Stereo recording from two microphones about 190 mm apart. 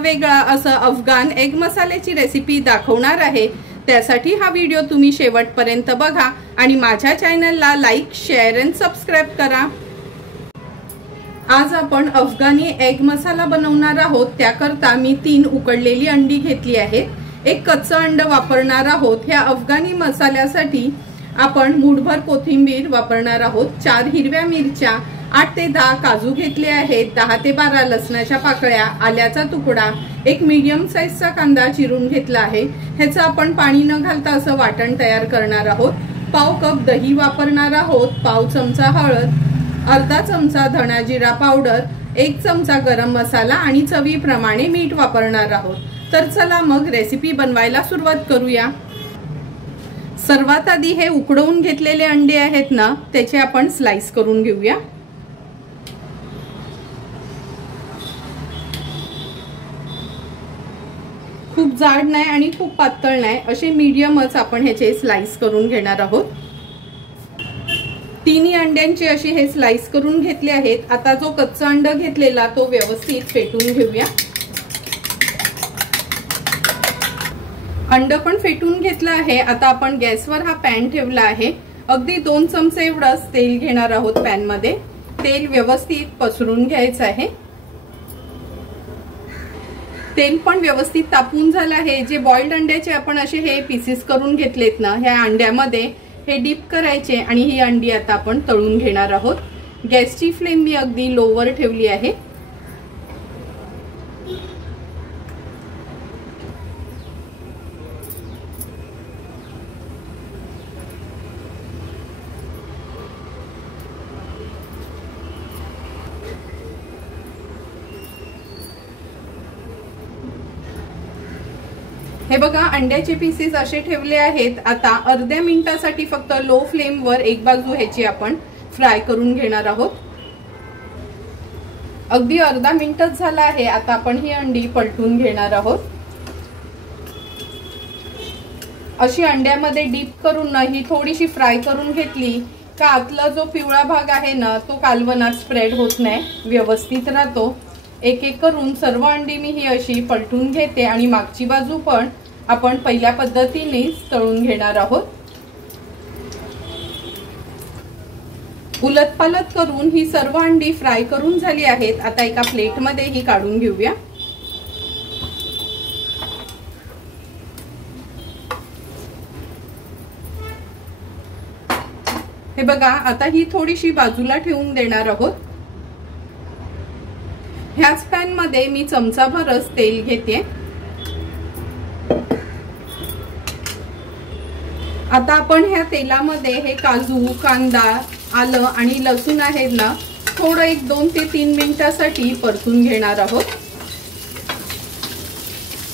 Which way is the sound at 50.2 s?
70° right (ahead or behind).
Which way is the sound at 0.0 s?
70° right (ahead or behind).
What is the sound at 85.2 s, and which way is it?
A woman's voice, 55° right (ahead or behind).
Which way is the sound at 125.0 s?
50° right (ahead or behind).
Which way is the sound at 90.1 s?
50° right (ahead or behind).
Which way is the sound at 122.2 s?
55° right (ahead or behind).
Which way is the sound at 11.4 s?
70° right (ahead or behind).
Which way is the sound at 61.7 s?
55° right (ahead or behind).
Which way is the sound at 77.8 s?
55° right (ahead or behind).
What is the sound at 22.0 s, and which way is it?
A woman's voice, 65° right (ahead or behind).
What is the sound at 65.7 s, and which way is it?
A woman's voice, 70° right (ahead or behind).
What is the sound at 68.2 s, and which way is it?
A woman's voice, 65° right (ahead or behind).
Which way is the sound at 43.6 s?
65° right (ahead or behind).